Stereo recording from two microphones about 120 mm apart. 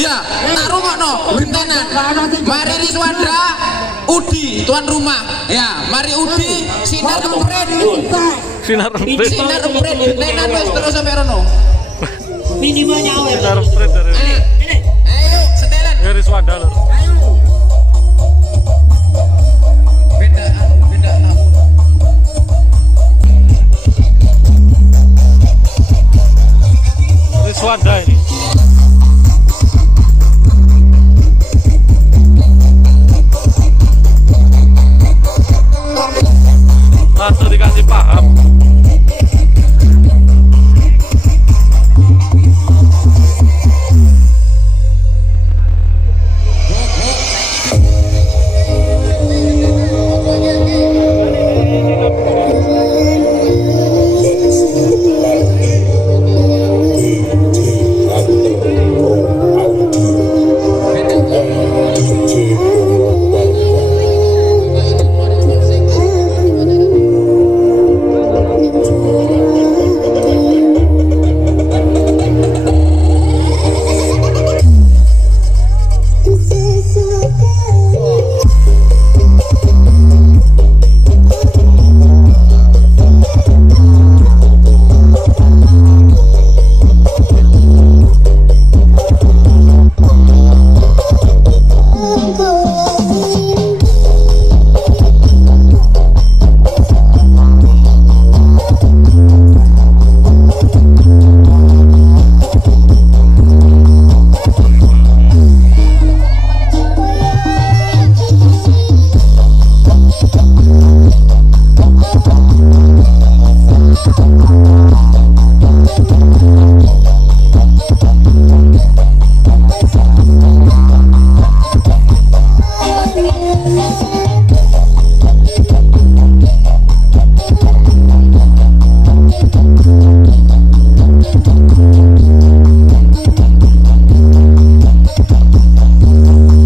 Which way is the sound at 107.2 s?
40° left (ahead or behind).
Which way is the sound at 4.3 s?
50° left (ahead or behind).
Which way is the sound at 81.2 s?
50° left (ahead or behind).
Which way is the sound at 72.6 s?
45° left (ahead or behind).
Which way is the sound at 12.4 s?
90° right.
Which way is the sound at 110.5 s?
Centre (ahead or behind).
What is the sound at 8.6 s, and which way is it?
A man's voice, 50° left (ahead or behind).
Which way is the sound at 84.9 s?
30° left (ahead or behind).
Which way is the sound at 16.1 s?
40° left (ahead or behind).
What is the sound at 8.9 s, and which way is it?
A man's voice, 25° left (ahead or behind).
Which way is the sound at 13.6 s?
20° left (ahead or behind).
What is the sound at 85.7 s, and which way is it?
Music, 15° left (ahead or behind).